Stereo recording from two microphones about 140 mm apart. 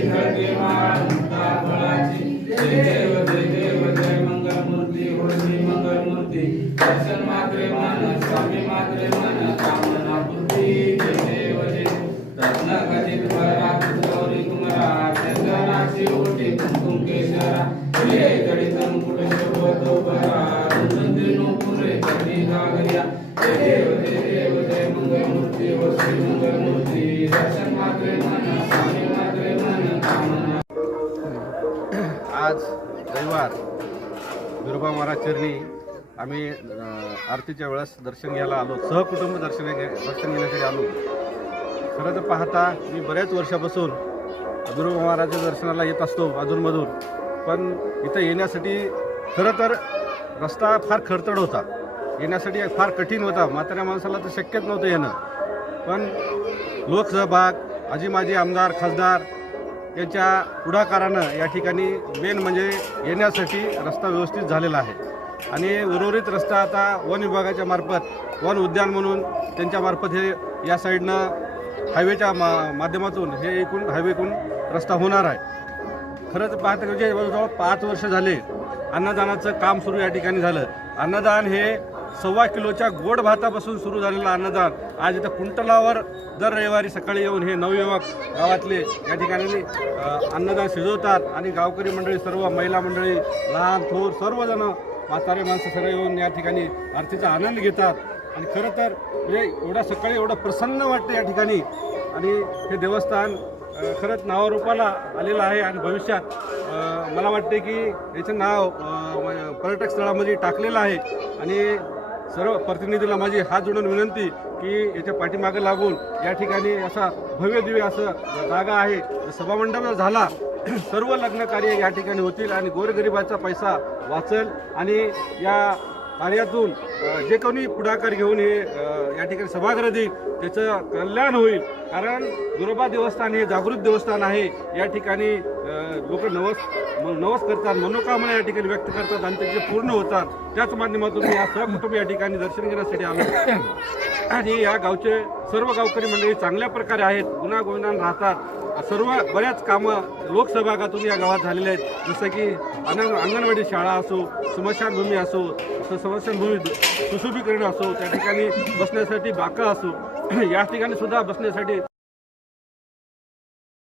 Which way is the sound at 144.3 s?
5° right (ahead or behind).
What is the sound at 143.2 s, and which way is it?
Speech, 50° left (ahead or behind).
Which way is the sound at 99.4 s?
45° left (ahead or behind).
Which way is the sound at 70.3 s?
Centre (ahead or behind).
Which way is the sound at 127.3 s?
5° left (ahead or behind).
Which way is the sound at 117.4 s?
10° left (ahead or behind).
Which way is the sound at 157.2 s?
10° right (ahead or behind).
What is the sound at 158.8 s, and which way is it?
Speech, 5° right (ahead or behind).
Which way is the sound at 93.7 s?
25° left (ahead or behind).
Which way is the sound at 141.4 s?
5° right (ahead or behind).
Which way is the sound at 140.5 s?
10° right (ahead or behind).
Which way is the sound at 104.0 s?
Centre (ahead or behind).